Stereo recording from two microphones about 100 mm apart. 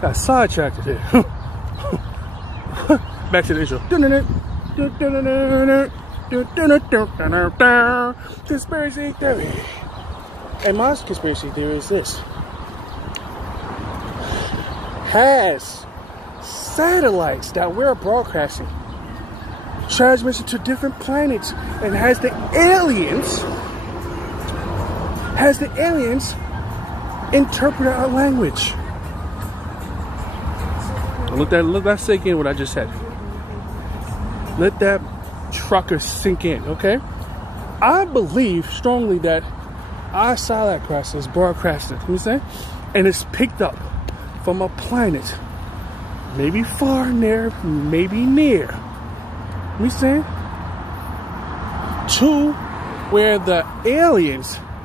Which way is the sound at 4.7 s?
30° right (ahead or behind).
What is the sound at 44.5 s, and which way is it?
Speech, 35° right (ahead or behind).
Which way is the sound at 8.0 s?
25° right (ahead or behind).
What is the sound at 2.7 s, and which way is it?
Speech, 20° right (ahead or behind).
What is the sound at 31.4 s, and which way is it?
Speech, 15° right (ahead or behind).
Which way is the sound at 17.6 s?
55° right (ahead or behind).